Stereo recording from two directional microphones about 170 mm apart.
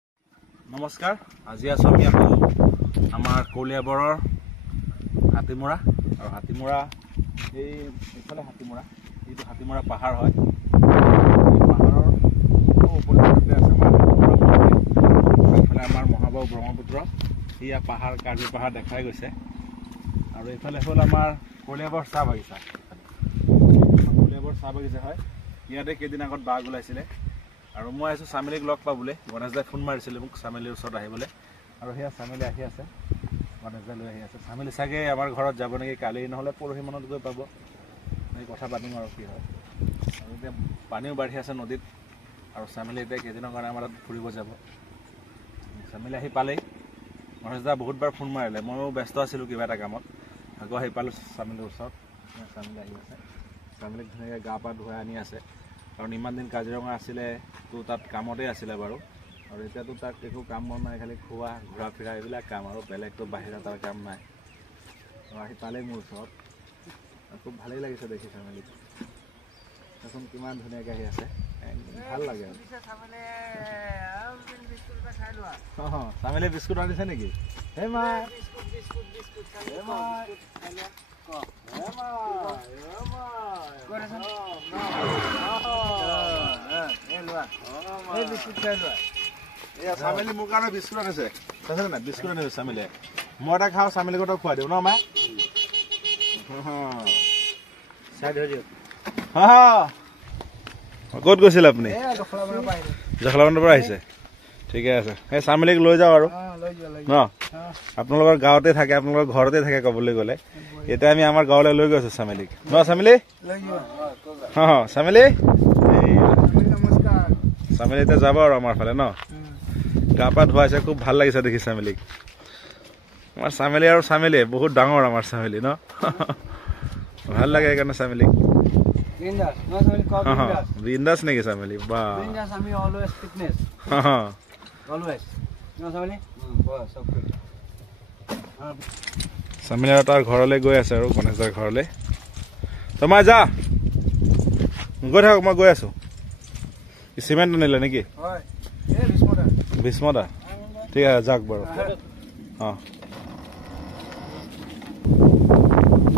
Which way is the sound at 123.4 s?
5° left (ahead or behind).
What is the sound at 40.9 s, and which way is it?
Speech, centre (ahead or behind).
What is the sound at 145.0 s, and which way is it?
Speech, 10° left (ahead or behind).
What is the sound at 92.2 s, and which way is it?
Speech, 35° left (ahead or behind).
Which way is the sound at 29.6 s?
20° left (ahead or behind).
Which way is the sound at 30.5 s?
10° left (ahead or behind).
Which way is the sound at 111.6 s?
10° left (ahead or behind).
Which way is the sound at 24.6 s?
35° right (ahead or behind).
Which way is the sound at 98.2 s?
60° left (ahead or behind).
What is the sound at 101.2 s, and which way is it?
Speech, 5° left (ahead or behind).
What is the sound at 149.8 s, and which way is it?
Speech, 10° left (ahead or behind).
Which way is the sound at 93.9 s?
15° left (ahead or behind).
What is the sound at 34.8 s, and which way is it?
Speech, centre (ahead or behind).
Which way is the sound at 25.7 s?
5° right (ahead or behind).